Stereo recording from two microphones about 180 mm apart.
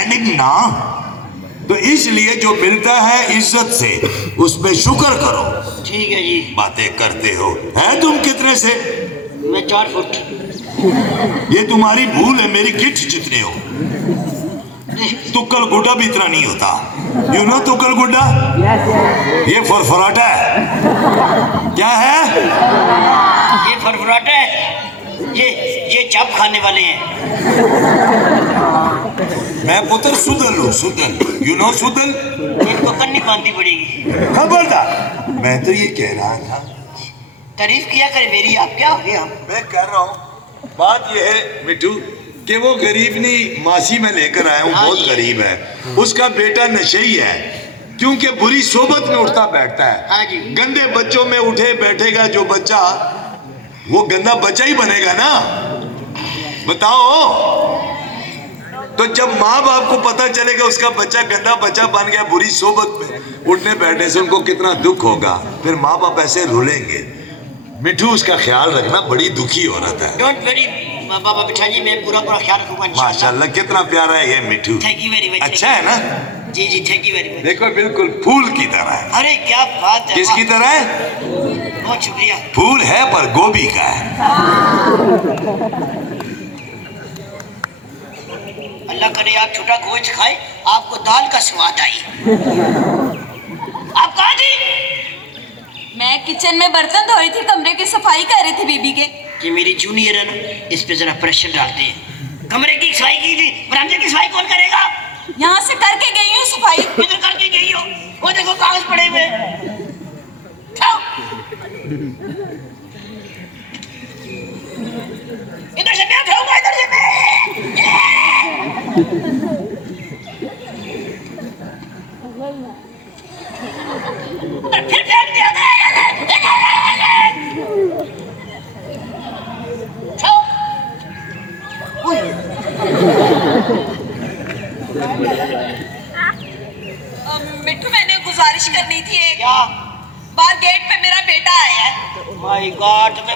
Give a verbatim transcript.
ना, तो इसलिए जो मिलता है इज्जत से उस पे शुक्र करो। ठीक है जी। बातें करते हो। हैं तुम कितने से? मैं चार फुट। ये तुम्हारी भूल है, मेरी गिट्ठ जितने हो। तुक्कल गुड्डा भी इतना नहीं होता। यू नो तुक्कल गुड्डा? ये फरफराटा है। क्या है ये? फरफराटा है। ये ये चाप खाने वाले हैं। मैं पुत्र सुदल हूँ, सुदल। You know Soudal? इनको कन्नी बांधनी पड़ेगी। खबरदार। मैं तो ये कह रहा था, तारीफ किया करे मेरी। आप क्या हो गया? मैं कर रहा हूँ, बात ये है मिठू कि वो गरीब नहीं, मासी में लेकर आया हूँ। बहुत गरीब है, उसका बेटा नशेई है, क्योंकि बुरी सोबत में उठता बैठता है। हाँ जी। गंदे बच्चों में उठे बैठेगा जो बच्चा, वो गंदा बच्चा ही बनेगा ना। बताओ। तो जब माँ बाप को पता चलेगा उसका बच्चा गंदा बच्चा बन गया बुरी सोबत में उठने बैठने से, उनको कितना दुख होगा। फिर माँ बाप ऐसे रुलेंगे। मिठू उसका ख्याल रखना, बड़ी दुखी औरत है। डोंट वरी बाबा बिठा जी, मैं पूरा पूरा ख्याल रखूंगा इंशाल्लाह। माशाल्लाह कितना प्यारा है ये मिठू। Thank you very much. अच्छा है ना? जी जी थैंक यू वेरी मच। देखो बिल्कुल फूल की तरह है। अरे क्या बात है। किसकी तरह है? बहुत शुक्रिया। फूल है पर गोभी का है। अल्लाह करे आप छोटा गोश्त खाए, आपको दाल का स्वाद आई। आप कहाँ थी? मैं किचन में बर्तन धो रही थी, कमरे की सफाई कर रही थी बीबी के। ये मेरी जूनियर है ना, इस पे जरा प्रेशर डालते हैं। कमरे की सफाई की थी, बरामदे की सफाई कौन करेगा? यहाँ से करके गई हूँ सफाई। किधर करके गई हो? वो देखो कागज पड़े हुए। इधर से मैं उठाऊंगा, इधर से मैं। फिर फेंक दिया। मिट्टू मैंने गुजारिश करनी थी एक। क्या? बाहर गेट पे मेरा बेटा आया है। My God.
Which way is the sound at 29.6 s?
40° left (ahead or behind).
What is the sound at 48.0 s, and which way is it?
A man's voice, 30° left (ahead or behind).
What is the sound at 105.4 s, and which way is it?
A woman's voice, 35° left (ahead or behind).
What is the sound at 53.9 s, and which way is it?
A man's voice, 35° left (ahead or behind).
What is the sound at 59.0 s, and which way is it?
A man's voice, 35° left (ahead or behind).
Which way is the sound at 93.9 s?
35° left (ahead or behind).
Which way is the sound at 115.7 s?
35° left (ahead or behind).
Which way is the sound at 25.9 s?
40° left (ahead or behind).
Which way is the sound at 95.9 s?
35° left (ahead or behind).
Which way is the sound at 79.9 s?
30° left (ahead or behind).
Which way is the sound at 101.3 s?
35° left (ahead or behind).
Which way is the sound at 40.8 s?
30° left (ahead or behind).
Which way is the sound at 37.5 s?
35° left (ahead or behind).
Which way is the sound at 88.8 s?
35° left (ahead or behind).